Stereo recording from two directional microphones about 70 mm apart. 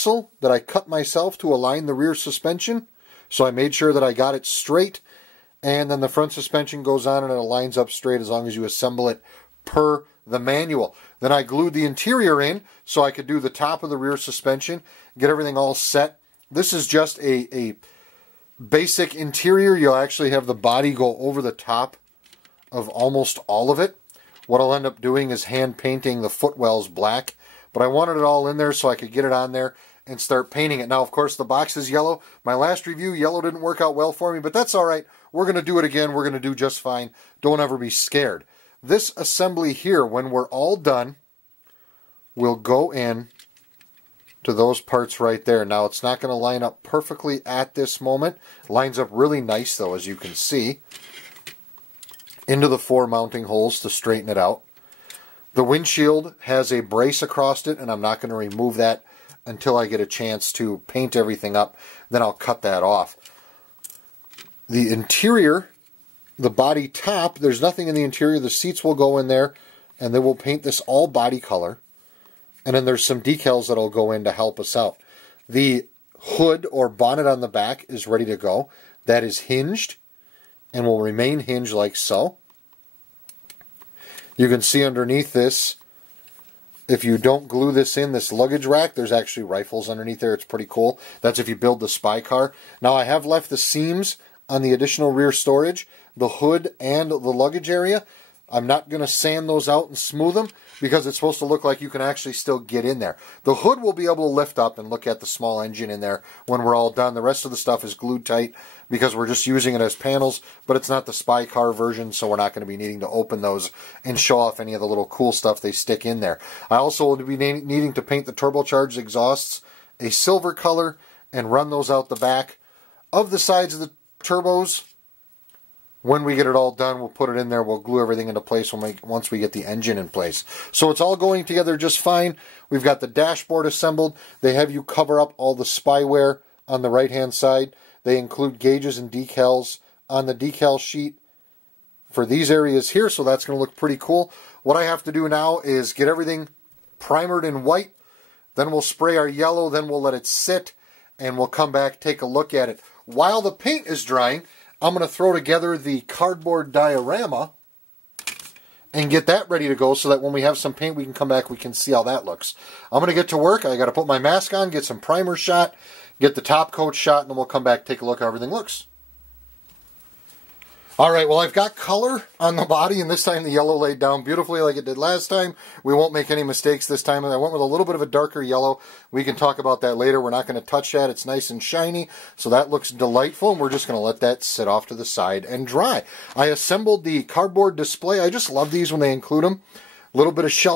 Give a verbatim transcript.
that I cut myself to align the rear suspension. So I made sure that I got it straight, and then the front suspension goes on and it lines up straight as long as you assemble it per the manual. Then I glued the interior in so I could do the top of the rear suspension, get everything all set. This is just a, a basic interior. You'll actually have the body go over the top of almost all of it. What I'll end up doing is hand painting the footwells black, but I wanted it all in there so I could get it on there and start painting it. Now, of course, the box is yellow. My last review, yellow didn't work out well for me, but that's all right. We're going to do it again. We're going to do just fine. Don't ever be scared. This assembly here, when we're all done, will go in to those parts right there. Now, it's not going to line up perfectly at this moment. It lines up really nice, though, as you can see, into the four mounting holes to straighten it out. The windshield has a brace across it, and I'm not going to remove that until I get a chance to paint everything up. Then I'll cut that off. The interior, the body top, there's nothing in the interior. The seats will go in there, and then we'll paint this all body color. And then there's some decals that'll go in to help us out. The hood or bonnet on the back is ready to go. That is hinged and will remain hinged like so. You can see underneath this, if you don't glue this in, this luggage rack, there's actually rifles underneath there. It's pretty cool. That's if you build the spy car. Now, I have left the seams on the additional rear storage, the hood and the luggage area. I'm not going to sand those out and smooth them because it's supposed to look like you can actually still get in there. The hood will be able to lift up and look at the small engine in there when we're all done. The rest of the stuff is glued tight because we're just using it as panels, but it's not the spy car version, so we're not going to be needing to open those and show off any of the little cool stuff they stick in there. I also will be needing to paint the turbocharged exhausts a silver color and run those out the back of the sides of the turbos. When we get it all done, we'll put it in there. We'll glue everything into place when we, once we get the engine in place. So it's all going together just fine. We've got the dashboard assembled. They have you cover up all the spyware on the right-hand side. They include gauges and decals on the decal sheet for these areas here, so that's going to look pretty cool. What I have to do now is get everything primered in white. Then we'll spray our yellow. Then we'll let it sit, and we'll come back, take a look at it. While the paint is drying, I'm going to throw together the cardboard diorama and get that ready to go so that when we have some paint, we can come back, we can see how that looks. I'm going to get to work. I got to put my mask on, get some primer shot, get the top coat shot, and then we'll come back, take a look how everything looks. All right, well, I've got color on the body, and this time the yellow laid down beautifully like it did last time. We won't make any mistakes this time. I went with a little bit of a darker yellow. We can talk about that later. We're not going to touch that. It's nice and shiny, so that looks delightful, and we're just going to let that sit off to the side and dry. I assembled the cardboard display. I just love these when they include them. A little bit of shelf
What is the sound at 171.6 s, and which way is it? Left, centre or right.
Speech, centre.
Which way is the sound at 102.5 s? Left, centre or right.
Left.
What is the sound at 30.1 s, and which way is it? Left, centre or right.
Speech, left.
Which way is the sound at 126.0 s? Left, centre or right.
Left.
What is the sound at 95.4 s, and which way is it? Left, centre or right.
Speech, left.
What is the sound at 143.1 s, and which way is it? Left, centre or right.
Speech, left.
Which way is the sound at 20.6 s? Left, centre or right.
Centre.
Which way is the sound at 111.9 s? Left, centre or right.
Left.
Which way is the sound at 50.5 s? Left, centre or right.
Left.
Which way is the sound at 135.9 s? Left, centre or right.
Left.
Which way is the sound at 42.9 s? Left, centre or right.
Left.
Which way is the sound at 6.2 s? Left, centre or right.
Left.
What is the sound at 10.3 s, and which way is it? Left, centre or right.
Speech, left.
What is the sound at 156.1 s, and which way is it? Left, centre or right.
Speech, right.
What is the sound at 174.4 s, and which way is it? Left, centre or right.
Speech, left.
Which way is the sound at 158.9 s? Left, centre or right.
Centre.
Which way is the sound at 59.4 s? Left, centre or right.
Centre.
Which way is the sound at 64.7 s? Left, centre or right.
Left.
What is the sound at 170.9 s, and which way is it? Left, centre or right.
Speech, centre.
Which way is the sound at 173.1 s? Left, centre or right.
Left.